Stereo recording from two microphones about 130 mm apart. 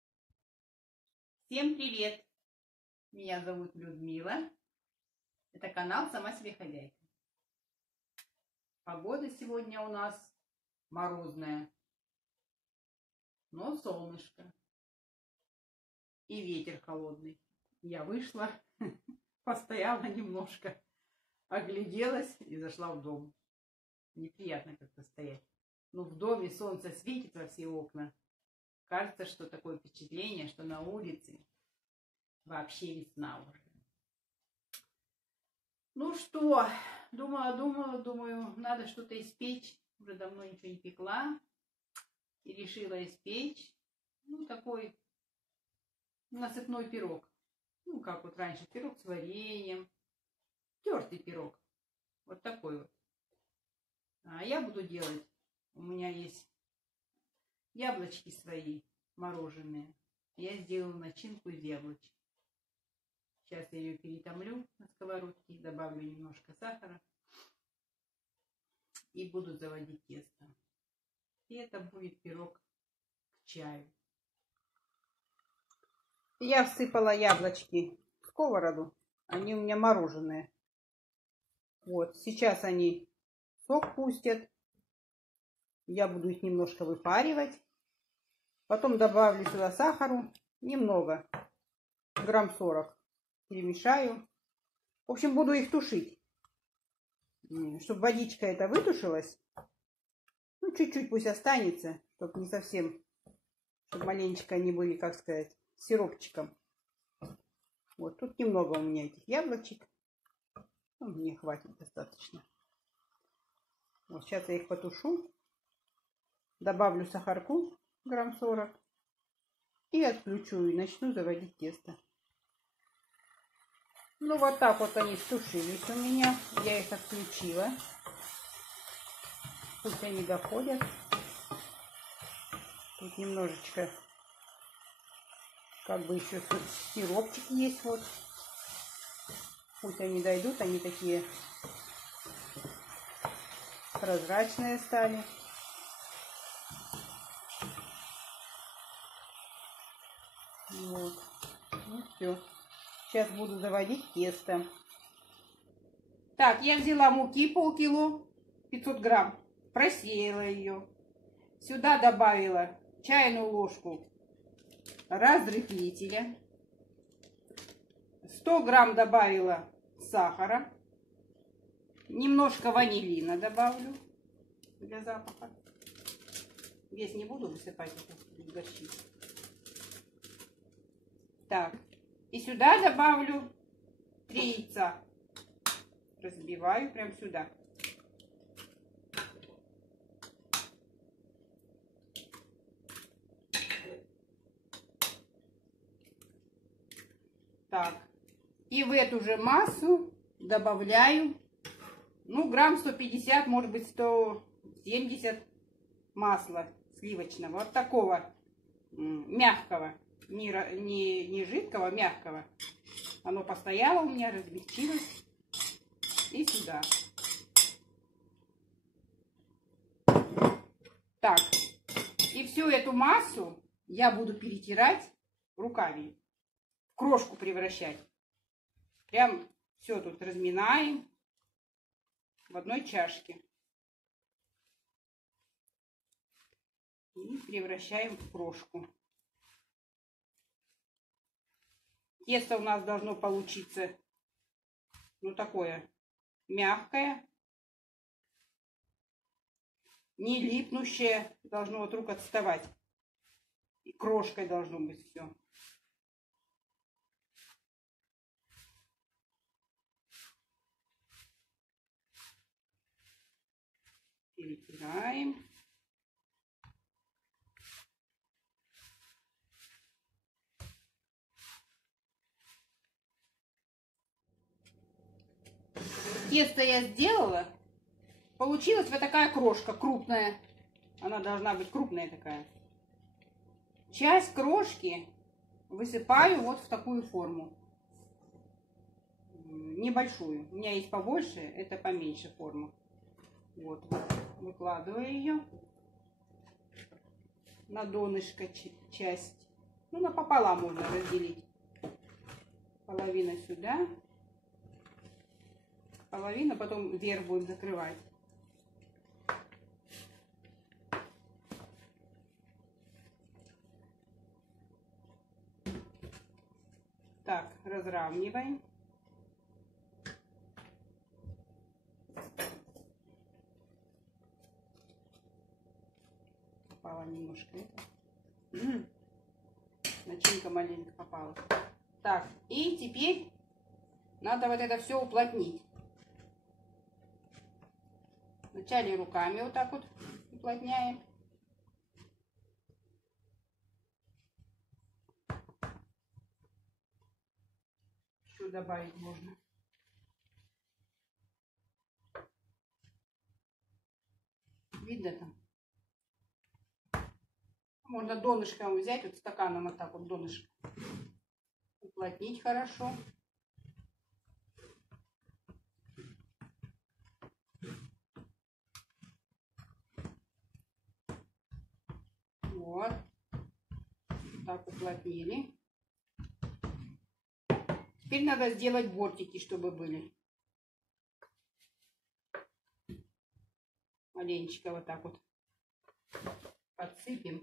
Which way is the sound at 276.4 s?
15° left (ahead or behind).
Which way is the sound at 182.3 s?
Centre (ahead or behind).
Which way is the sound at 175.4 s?
10° left (ahead or behind).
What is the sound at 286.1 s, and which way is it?
Speech, 20° left (ahead or behind).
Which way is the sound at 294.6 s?
5° left (ahead or behind).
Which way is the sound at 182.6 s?
20° left (ahead or behind).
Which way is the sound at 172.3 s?
15° left (ahead or behind).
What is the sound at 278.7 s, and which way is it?
A woman's voice, 20° left (ahead or behind).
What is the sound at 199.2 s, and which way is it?
Speech, 20° left (ahead or behind).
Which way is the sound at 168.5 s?
15° left (ahead or behind).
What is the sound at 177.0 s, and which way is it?
Speech, 10° left (ahead or behind).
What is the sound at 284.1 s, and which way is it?
Speech, 20° left (ahead or behind).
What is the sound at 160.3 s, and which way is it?
A woman's voice, 25° left (ahead or behind).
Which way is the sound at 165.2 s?
25° left (ahead or behind).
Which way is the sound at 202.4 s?
25° left (ahead or behind).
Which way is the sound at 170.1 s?
30° left (ahead or behind).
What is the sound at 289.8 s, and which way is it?
Speech, 25° left (ahead or behind).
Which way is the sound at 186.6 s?
20° left (ahead or behind).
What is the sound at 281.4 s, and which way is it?
A woman's voice, 20° left (ahead or behind).